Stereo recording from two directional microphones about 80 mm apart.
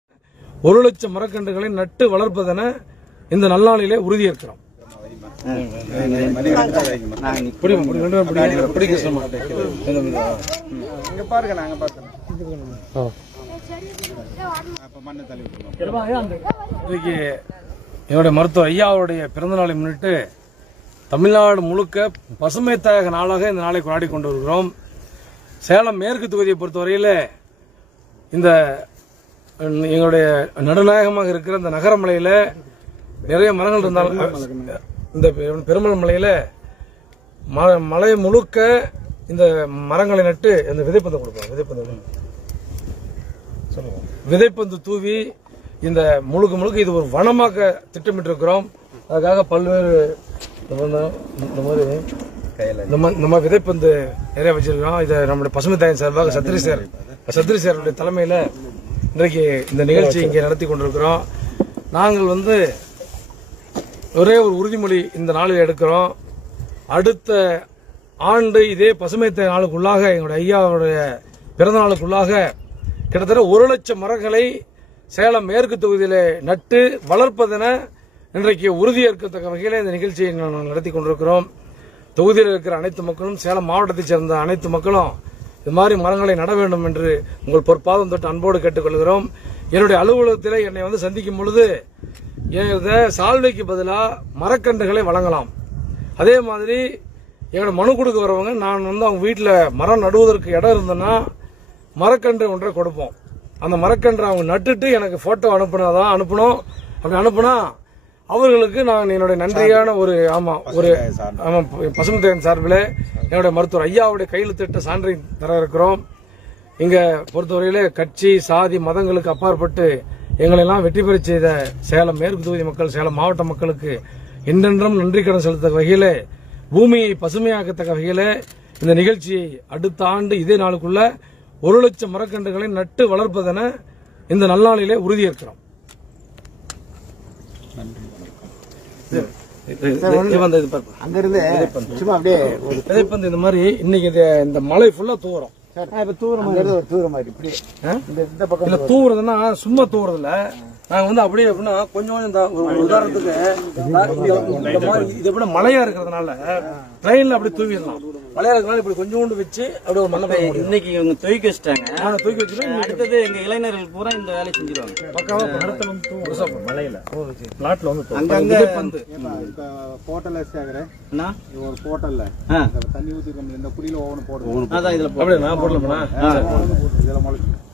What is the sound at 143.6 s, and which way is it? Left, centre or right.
Speech, right.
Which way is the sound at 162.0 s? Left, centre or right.
Right.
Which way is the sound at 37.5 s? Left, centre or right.
Centre.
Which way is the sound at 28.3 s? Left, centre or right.
Centre.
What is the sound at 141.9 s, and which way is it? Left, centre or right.
Speech, right.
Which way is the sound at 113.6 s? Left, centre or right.
Centre.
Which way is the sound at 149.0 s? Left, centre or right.
Centre.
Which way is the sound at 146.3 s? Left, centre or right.
Right.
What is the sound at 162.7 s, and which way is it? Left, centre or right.
A man's voice, centre.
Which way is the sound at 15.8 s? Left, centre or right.
Right.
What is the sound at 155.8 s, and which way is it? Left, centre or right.
Speech, centre.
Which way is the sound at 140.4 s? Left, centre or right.
Centre.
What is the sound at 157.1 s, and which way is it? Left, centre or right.
A man's voice, right.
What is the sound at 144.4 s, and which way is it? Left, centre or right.
Speech, right.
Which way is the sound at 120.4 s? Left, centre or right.
Centre.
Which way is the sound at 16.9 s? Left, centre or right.
Centre.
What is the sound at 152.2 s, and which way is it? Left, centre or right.
Speech, left.